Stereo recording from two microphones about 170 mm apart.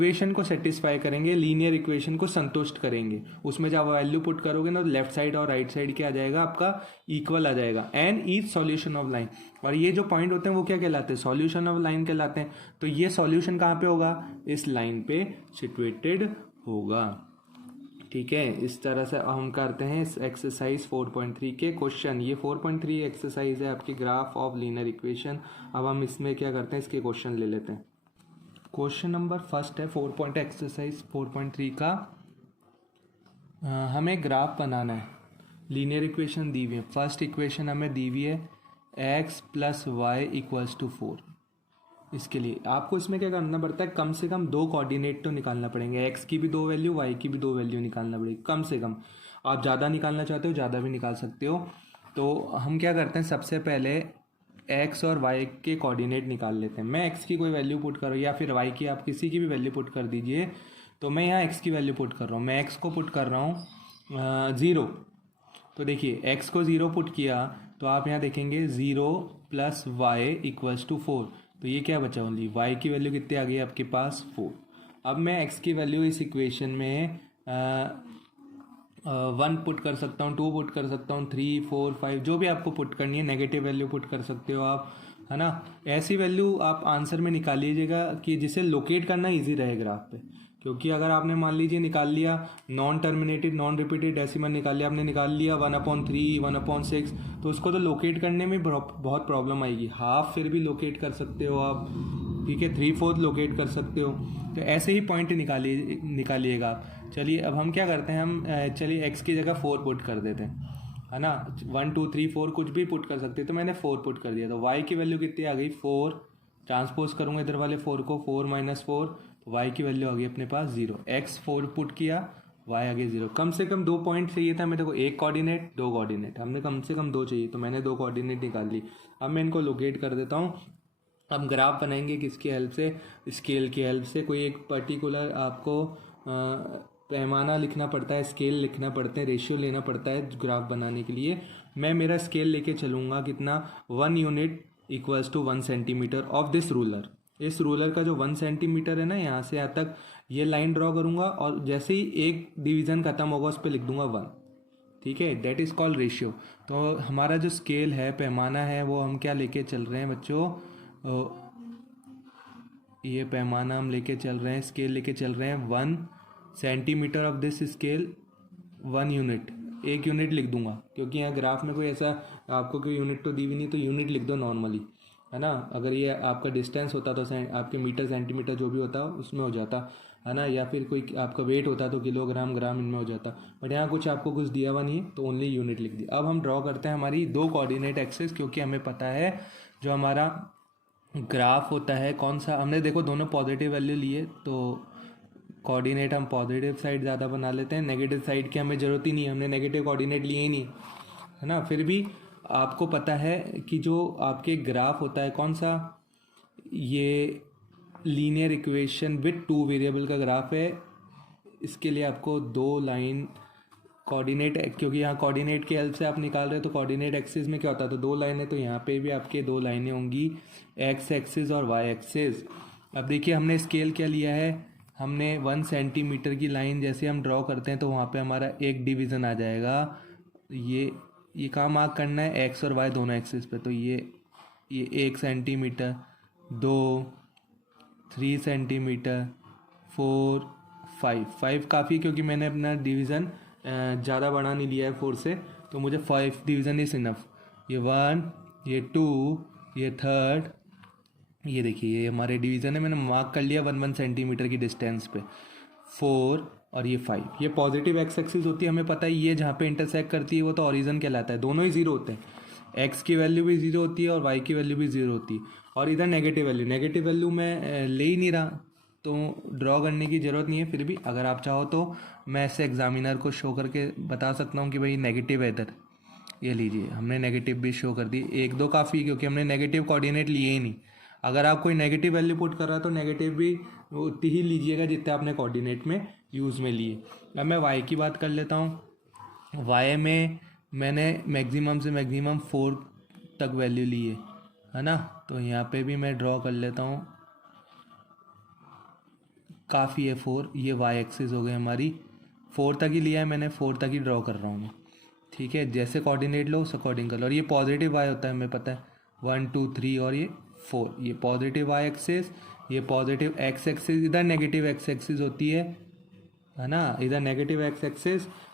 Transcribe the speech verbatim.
Equation को satisfy करेंगे, linear equation को संतुष्ट करेंगे। उसमें जब वैल्यू पुट करोगे ना तो लेफ्ट साइड और राइट साइड क्या आ जाएगा आपका इक्वल आ जाएगा। N is solution of line, और ये जो पॉइंट होते हैं वो क्या कहलाते हैं, सॉल्यूशन ऑफ लाइन कहलाते हैं। तो ये सॉल्यूशन कहाँ पे होगा, इस लाइन पे सिचुएटेड होगा। ठीक है, इस तरह से हम करते हैं इस एक्सरसाइज फोर पॉइंट थ्री के क्वेश्चन। ये फोर पॉइंट थ्री एक्सरसाइज है आपकी ग्राफ ऑफ लीनियर इक्वेशन। अब हम इसमें क्या करते हैं, इसके क्वेश्चन ले लेते हैं। क्वेश्चन नंबर फर्स्ट है four point exercise four point three का। आ, हमें ग्राफ बनाना है, लीनियर इक्वेशन दी हुई है। फर्स्ट इक्वेशन हमें दी हुई है x plus Y equals to four. इसके लिए आपको इसमें क्या करना पड़ता है, कम से कम दो कोऑर्डिनेट तो निकालना पड़ेंगे, एक्स की भी दो वैल्यू, वाई की भी दो वैल्यू निकालना पड़ेगी कम से कम। आप ज़्यादा निकालना चाहते हो ज़्यादा भी निकाल सकते हो। तो हम क्या करते हैं, सबसे पहले एक्स और वाई के कोऑर्डिनेट निकाल लेते हैं। मैं एक्स की कोई वैल्यू पुट करूँ या फिर वाई की, आप किसी की भी वैल्यू पुट कर दीजिए। तो मैं यहाँ एक्स की वैल्यू पुट कर रहा हूँ, मैं एक्स को पुट कर रहा हूँ ज़ीरो। तो देखिए एक्स को ज़ीरो पुट किया तो आप यहाँ देखेंगे zero plus Y equals to four. तो ये क्या बचा, ओनली वाई की वैल्यू कितनी आ गई आपके पास, फोर। अब मैं एक्स की वैल्यू इस इक्वेशन में वन पुट कर सकता हूँ, टू पुट कर सकता हूँ, थ्री फोर फाइव, जो भी आपको पुट करनी है। नेगेटिव वैल्यू पुट कर सकते हो आप, है ना। ऐसी वैल्यू आप आंसर में निकाल लीजिएगा कि जिसे लोकेट करना इजी रहे ग्राफ पे। क्योंकि अगर आपने मान लीजिए निकाल लिया non terminated non repeated decimal निकाल लिया, आपने निकाल लिया one upon three one upon six, तो उसको तो लोकेट करने में बहुत प्रॉब्लम आएगी। हाफ फिर भी लोकेट कर सकते हो आप, ठीक है, थ्री फोर्थ लोकेट कर सकते हो। तो ऐसे ही पॉइंट निकालिए निकालिएगा आप। चलिए अब हम क्या करते हैं, हम चलिए एक्स की जगह फोर पुट कर देते हैं, है ना। वन टू थ्री फोर कुछ भी पुट कर सकते हैं, तो मैंने फोर पुट कर दिया। तो वाई की वैल्यू कितनी आ गई, फोर। ट्रांसपोज करूँगा इधर वाले फोर को, फोर माइनस फोर, तो वाई की वैल्यू आ गई अपने पास जीरो। एक्स फोर पुट किया, वाई आ गई जीरो। कम से कम दो पॉइंट चाहिए था मेरे को, एक कोऑर्डिनेट दो कोऑर्डिनेट, हमने कम से कम दो चाहिए, तो मैंने दो कोऑर्डिनेट निकाल ली। अब मैं इनको लोकेट कर देता हूँ। अब ग्राफ बनाएंगे किसकी हेल्प से, स्केल की हेल्प से। कोई एक पर्टिकुलर आपको पैमाना लिखना पड़ता है, स्केल लिखना पड़ते हैं, रेशियो लेना पड़ता है ग्राफ बनाने के लिए। मैं मेरा स्केल लेके चलूँगा कितना, one unit equals to one centimetre of this ruler. इस रूलर का जो वन सेंटीमीटर है ना, यहाँ से यहाँ तक ये लाइन ड्रॉ करूँगा और जैसे ही एक डिवीज़न खत्म होगा उस पर लिख दूंगा वन। ठीक है, डेट इज़ कॉल्ड रेशियो। तो हमारा जो स्केल है, पैमाना है, वो हम क्या लेके चल रहे हैं बच्चों, ये पैमाना हम लेके चल रहे हैं, स्केल लेके चल रहे हैं one centimetre of this scale one unit, एक यूनिट लिख दूंगा क्योंकि यहाँ ग्राफ में कोई ऐसा आपको कोई यूनिट तो दी भी नहीं, तो यूनिट लिख दो नॉर्मली, है ना। अगर ये आपका डिस्टेंस होता तो आपके मीटर सेंटीमीटर जो भी होता उसमें हो जाता, है ना, या फिर कोई आपका वेट होता तो किलोग्राम ग्राम इनमें हो जाता, बट यहाँ कुछ आपको कुछ दिया हुआ नहीं है तो ओनली यूनिट लिख दी। अब हम ड्रॉ करते हैं हमारी दो कोऑर्डिनेट एक्सिस, क्योंकि हमें पता है जो हमारा ग्राफ होता है कौन सा, हमने देखो दोनों पॉजिटिव वैल्यू लिए तो कोऑर्डिनेट हम पॉजिटिव साइड ज़्यादा बना लेते हैं, नेगेटिव साइड की हमें ज़रूरत ही नहीं है, हमने नेगेटिव कोऑर्डिनेट लिए ही नहीं, है ना। फिर भी आपको पता है कि जो आपके ग्राफ होता है कौन सा, ये linear equation with two variable का ग्राफ है। इसके लिए आपको दो लाइन कोऑर्डिनेट, क्योंकि यहाँ कोऑर्डिनेट के हेल्प से आप निकाल रहे हो तो कोऑर्डिनेट एक्सिस में क्या होता है, तो दो लाइन है तो यहाँ पे भी आपके दो लाइनें होंगी, एक्स एक्सिस और वाई एक्सिस। अब देखिए हमने स्केल क्या लिया है, हमने वन सेंटीमीटर की लाइन जैसे हम ड्रॉ करते हैं तो वहाँ पे हमारा एक डिवीज़न आ जाएगा, ये ये कहाँ मार्क करना है, एक्स और वाई दोनों एक्सिस पे, तो ये ये एक सेंटीमीटर, दो, three centimetre, four, five five काफ़ी, क्योंकि मैंने अपना डिवीज़न ज़्यादा बड़ा नहीं लिया है फोर से, तो मुझे फाइव डिवीज़न इज़ इनफ। ये वन, ये टू, ये थर्ड, ये देखिए ये हमारे डिवीज़न है, मैंने मार्क कर लिया वन वन सेंटीमीटर की डिस्टेंस पे, फोर और ये फाइव। ये पॉजिटिव एक्स एक्सिस होती है, हमें पता है ये जहाँ पे इंटरसेक्ट करती है वो तो ओरिजिन कहलाता है, दोनों ही जीरो होते हैं, एक्स की वैल्यू भी जीरो होती है और वाई की वैल्यू भी जीरो होती है, और इधर नेगेटिव वैल्यू नेगेटिव वैल्यू मैं ले ही नहीं रहा तो ड्रॉ करने की ज़रूरत नहीं है। फिर भी अगर आप चाहो तो मैं ऐसे एग्जामिनर को शो करके बता सकता हूँ कि भाई नेगेटिव है इधर, ये लीजिए हमने नेगेटिव भी शो कर दी, एक दो काफ़ी, क्योंकि हमने नेगेटिव कोऑर्डिनेट लिए ही नहीं। अगर आप कोई नेगेटिव वैल्यू पुट कर रहा है तो नेगेटिव भी उतनी ही लीजिएगा जितने आपने कोऑर्डिनेट में यूज़ में लिए। अब मैं वाई की बात कर लेता हूँ, वाई में मैंने मैक्सिमम से मैक्सिमम फोर तक वैल्यू ली है, है ना, तो यहाँ पे भी मैं ड्रॉ कर लेता हूँ, काफ़ी है फोर, ये वाई एक्सिस हो गई हमारी, फोर तक ही लिया है मैंने, फोर तक ही ड्रॉ कर रहा हूँ मैं, ठीक है। जैसे कोऑर्डिनेट लो उस अकॉर्डिंग कर लो, और ये पॉजिटिव वाई होता है हमें पता है, वन टू थ्री और ये फोर, ये पॉजिटिव वाई एक्सिस, ये पॉजिटिव एक्स एक्सिस, इधर नेगेटिव एक्स एक्सिस होती है, है ना, इधर नेगेटिव एक्स एक्सिस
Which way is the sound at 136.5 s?
40° right (ahead or behind).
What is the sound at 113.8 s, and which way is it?
Speech, 45° right (ahead or behind).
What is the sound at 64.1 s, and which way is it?
Speech, 40° right (ahead or behind).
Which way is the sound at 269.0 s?
65° right (ahead or behind).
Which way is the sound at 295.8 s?
55° right (ahead or behind).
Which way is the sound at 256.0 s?
50° right (ahead or behind).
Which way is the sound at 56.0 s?
40° right (ahead or behind).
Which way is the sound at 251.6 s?
50° right (ahead or behind).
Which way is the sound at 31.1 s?
50° right (ahead or behind).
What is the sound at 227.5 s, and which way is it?
Speech, 55° right (ahead or behind).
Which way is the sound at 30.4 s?
60° right (ahead or behind).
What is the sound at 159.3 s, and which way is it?
Speech, 50° right (ahead or behind).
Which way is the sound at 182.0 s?
35° right (ahead or behind).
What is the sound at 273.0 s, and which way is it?
A man's voice, 60° right (ahead or behind).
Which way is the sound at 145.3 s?
40° right (ahead or behind).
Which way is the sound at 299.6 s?
50° right (ahead or behind).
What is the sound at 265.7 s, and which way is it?
A man's voice, 40° right (ahead or behind).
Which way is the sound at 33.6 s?
55° right (ahead or behind).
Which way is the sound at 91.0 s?
40° right (ahead or behind).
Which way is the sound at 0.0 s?
50° right (ahead or behind).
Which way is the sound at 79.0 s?
45° right (ahead or behind).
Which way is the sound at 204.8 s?
40° right (ahead or behind).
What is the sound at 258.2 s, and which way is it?
A man's voice, 45° right (ahead or behind).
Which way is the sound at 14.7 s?
40° right (ahead or behind).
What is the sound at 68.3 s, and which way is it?
A man's voice, 50° right (ahead or behind).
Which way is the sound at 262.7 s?
50° right (ahead or behind).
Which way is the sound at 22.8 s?
35° right (ahead or behind).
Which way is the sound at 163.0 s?
50° right (ahead or behind).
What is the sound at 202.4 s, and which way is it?
A man's voice, 45° right (ahead or behind).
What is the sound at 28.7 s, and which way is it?
Speech, 40° right (ahead or behind).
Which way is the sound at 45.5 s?
45° right (ahead or behind).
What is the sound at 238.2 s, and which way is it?
Speech, 50° right (ahead or behind).